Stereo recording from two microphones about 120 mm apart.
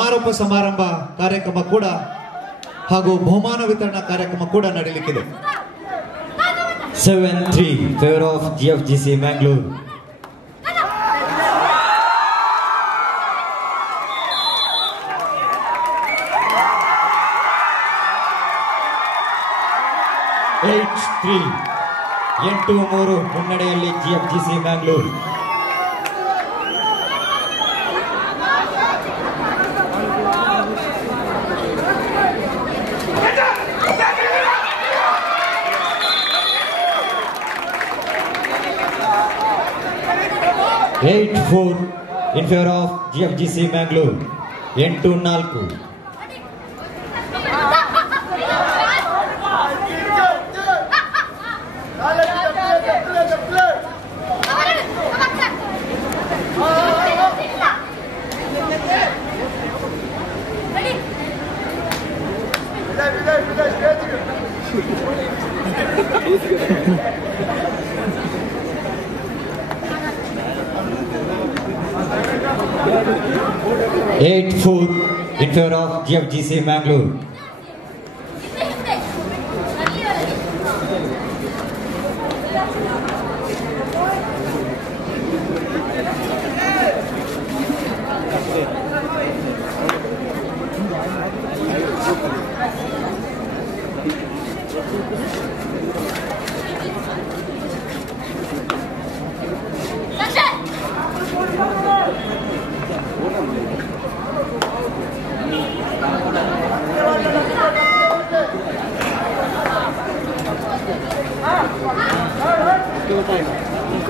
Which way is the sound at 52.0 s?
10° right (ahead or behind).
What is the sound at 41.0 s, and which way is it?
A man's voice, 65° right (ahead or behind).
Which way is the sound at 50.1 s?
10° right (ahead or behind).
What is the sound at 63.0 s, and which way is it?
Chatter, 10° right (ahead or behind).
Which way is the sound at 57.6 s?
5° left (ahead or behind).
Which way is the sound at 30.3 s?
30° right (ahead or behind).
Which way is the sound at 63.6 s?
5° right (ahead or behind).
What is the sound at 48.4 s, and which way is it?
Chatter, 10° right (ahead or behind).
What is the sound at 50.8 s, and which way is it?
Snicker, 5° left (ahead or behind).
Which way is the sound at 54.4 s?
5° left (ahead or behind).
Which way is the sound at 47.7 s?
5° left (ahead or behind).